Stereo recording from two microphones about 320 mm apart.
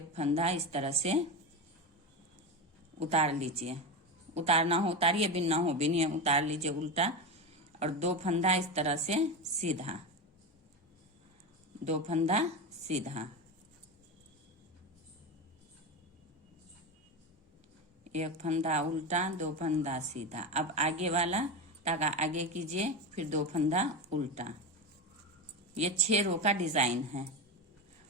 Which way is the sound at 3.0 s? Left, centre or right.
Centre.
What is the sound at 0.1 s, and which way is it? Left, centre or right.
Speech, centre.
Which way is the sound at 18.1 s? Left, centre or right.
Right.